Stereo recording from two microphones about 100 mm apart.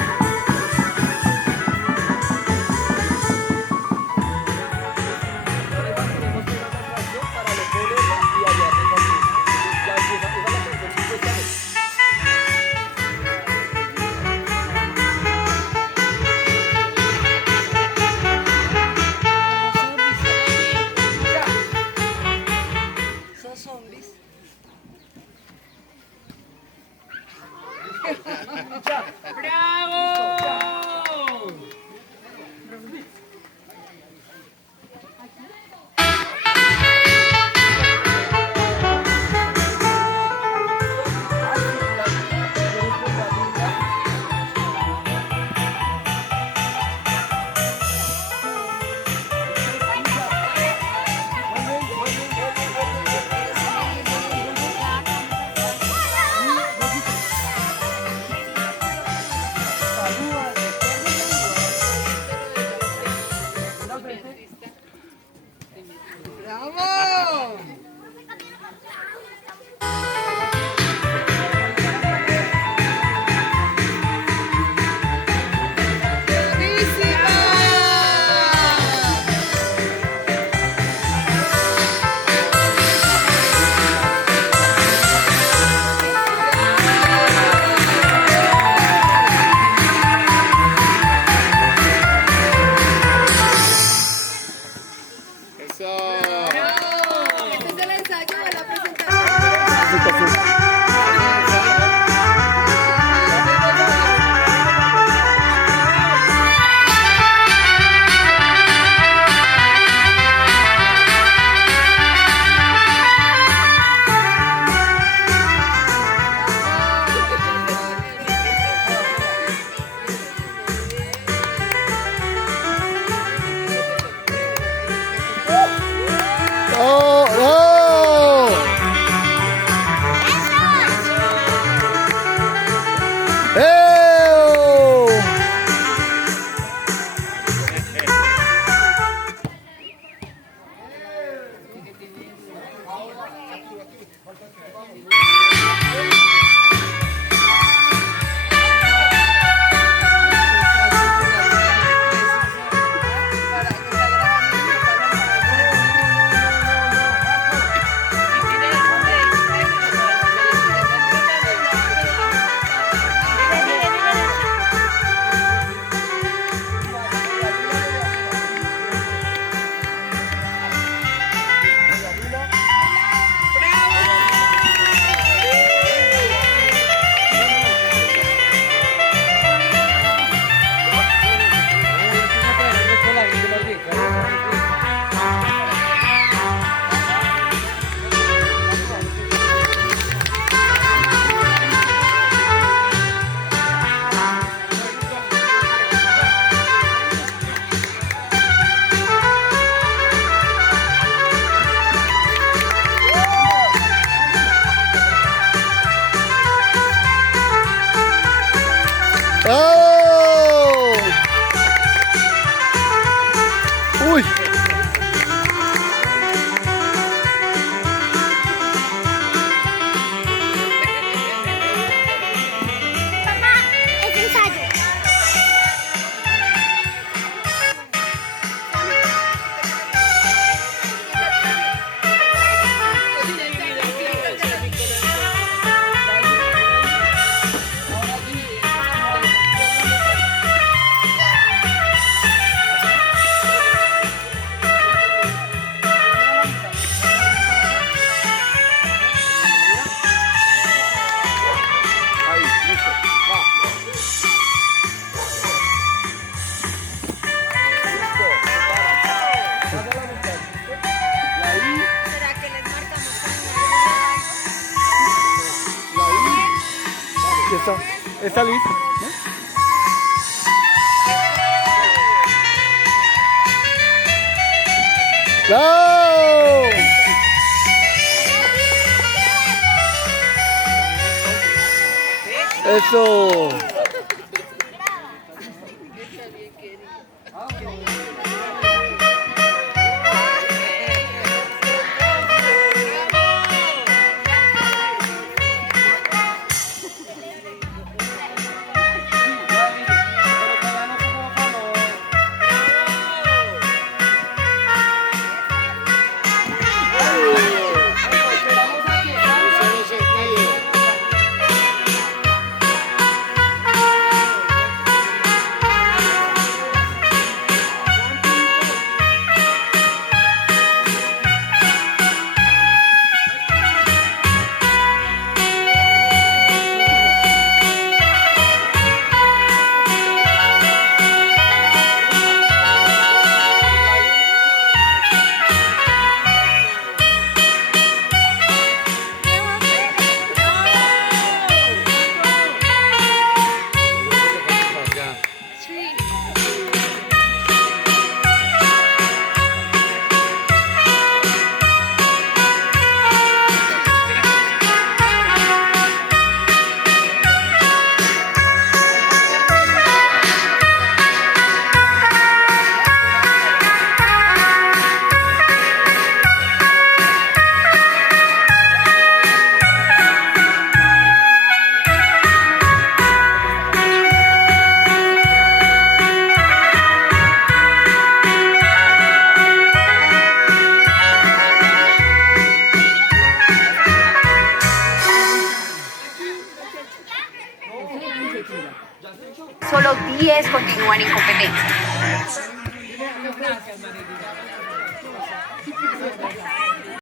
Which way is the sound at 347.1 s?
65° right (ahead or behind).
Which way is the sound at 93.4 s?
30° right (ahead or behind).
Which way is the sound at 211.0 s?
40° right (ahead or behind).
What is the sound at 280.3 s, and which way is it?
Music, 45° right (ahead or behind).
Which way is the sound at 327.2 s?
60° right (ahead or behind).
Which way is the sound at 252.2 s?
45° right (ahead or behind).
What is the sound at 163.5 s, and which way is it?
Music, 30° right (ahead or behind).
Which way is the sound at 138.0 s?
30° right (ahead or behind).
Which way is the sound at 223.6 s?
75° right (ahead or behind).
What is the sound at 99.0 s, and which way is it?
Music, 35° right (ahead or behind).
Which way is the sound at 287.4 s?
45° right (ahead or behind).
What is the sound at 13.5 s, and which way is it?
Music, 25° right (ahead or behind).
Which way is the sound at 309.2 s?
65° right (ahead or behind).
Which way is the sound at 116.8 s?
45° right (ahead or behind).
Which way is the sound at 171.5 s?
35° right (ahead or behind).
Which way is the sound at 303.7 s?
50° right (ahead or behind).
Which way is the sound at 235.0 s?
60° right (ahead or behind).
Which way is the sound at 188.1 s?
50° right (ahead or behind).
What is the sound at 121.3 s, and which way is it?
Music, 30° right (ahead or behind).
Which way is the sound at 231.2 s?
55° right (ahead or behind).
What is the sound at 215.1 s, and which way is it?
Music, 35° right (ahead or behind).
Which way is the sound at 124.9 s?
25° right (ahead or behind).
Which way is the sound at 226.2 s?
60° right (ahead or behind).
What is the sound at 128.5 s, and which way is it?
Music, 40° right (ahead or behind).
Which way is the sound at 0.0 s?
15° right (ahead or behind).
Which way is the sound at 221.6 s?
90° right.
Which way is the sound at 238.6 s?
50° right (ahead or behind).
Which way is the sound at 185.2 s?
55° right (ahead or behind).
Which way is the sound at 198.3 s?
40° right (ahead or behind).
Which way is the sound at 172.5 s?
50° right (ahead or behind).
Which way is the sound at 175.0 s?
90° right.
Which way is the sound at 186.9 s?
55° right (ahead or behind).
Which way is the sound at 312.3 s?
60° right (ahead or behind).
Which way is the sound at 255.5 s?
30° right (ahead or behind).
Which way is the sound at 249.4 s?
55° right (ahead or behind).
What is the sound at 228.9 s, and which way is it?
Music, 50° right (ahead or behind).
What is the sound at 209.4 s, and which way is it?
Music, 5° left (ahead or behind).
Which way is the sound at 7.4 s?
Centre (ahead or behind).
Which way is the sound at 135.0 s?
35° right (ahead or behind).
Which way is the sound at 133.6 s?
Centre (ahead or behind).